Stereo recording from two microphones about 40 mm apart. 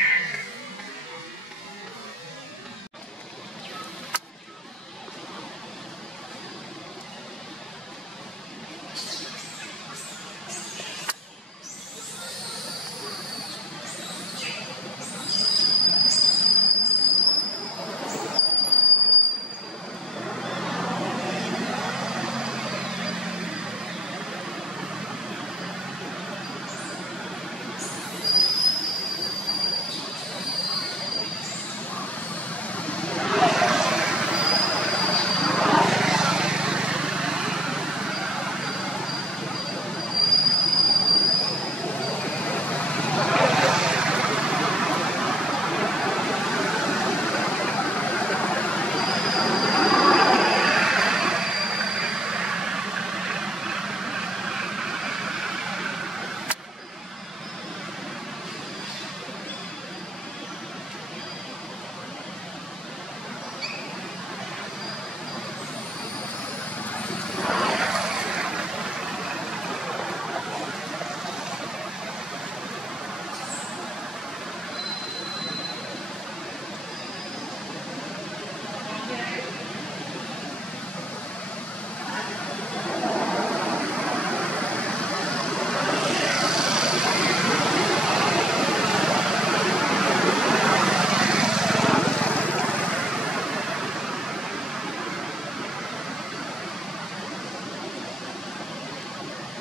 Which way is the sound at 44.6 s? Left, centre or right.
Centre.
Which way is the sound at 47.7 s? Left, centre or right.
Left.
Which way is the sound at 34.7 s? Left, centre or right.
Left.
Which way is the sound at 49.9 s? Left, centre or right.
Centre.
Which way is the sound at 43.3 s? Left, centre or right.
Centre.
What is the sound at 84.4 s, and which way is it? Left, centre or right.
Vehicle, left.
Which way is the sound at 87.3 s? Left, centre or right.
Centre.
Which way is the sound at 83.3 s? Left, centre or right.
Centre.